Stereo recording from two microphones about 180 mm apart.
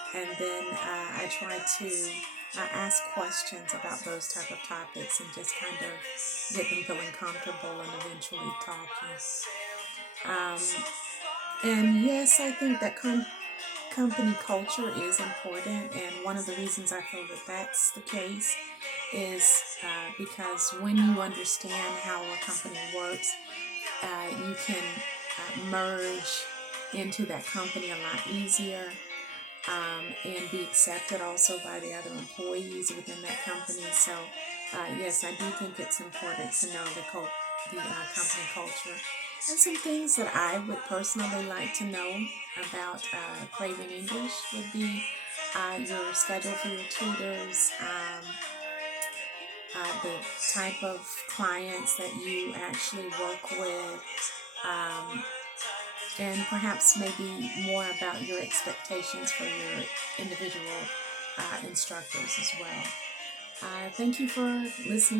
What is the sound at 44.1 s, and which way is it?
Music, 40° left (ahead or behind).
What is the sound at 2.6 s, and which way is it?
Speech, 5° right (ahead or behind).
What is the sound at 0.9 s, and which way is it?
Speech, centre (ahead or behind).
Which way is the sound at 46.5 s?
40° left (ahead or behind).